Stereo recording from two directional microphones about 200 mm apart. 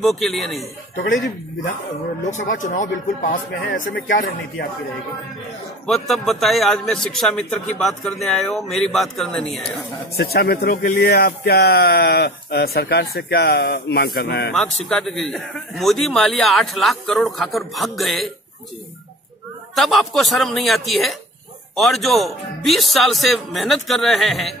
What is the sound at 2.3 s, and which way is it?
A man's voice, 40° left (ahead or behind).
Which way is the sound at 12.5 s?
50° left (ahead or behind).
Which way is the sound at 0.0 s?
Centre (ahead or behind).